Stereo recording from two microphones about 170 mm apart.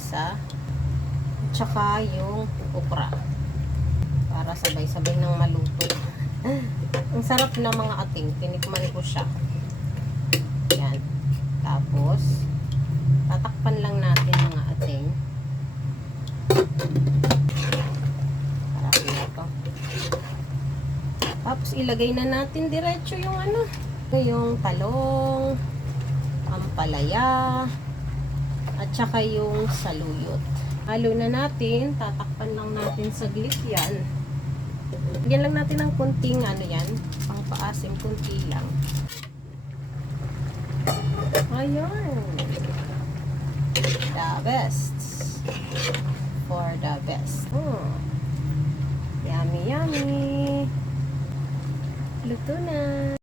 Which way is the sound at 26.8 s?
25° right (ahead or behind).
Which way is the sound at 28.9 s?
25° right (ahead or behind).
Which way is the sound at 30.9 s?
5° right (ahead or behind).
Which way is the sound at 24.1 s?
20° right (ahead or behind).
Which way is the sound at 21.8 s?
10° right (ahead or behind).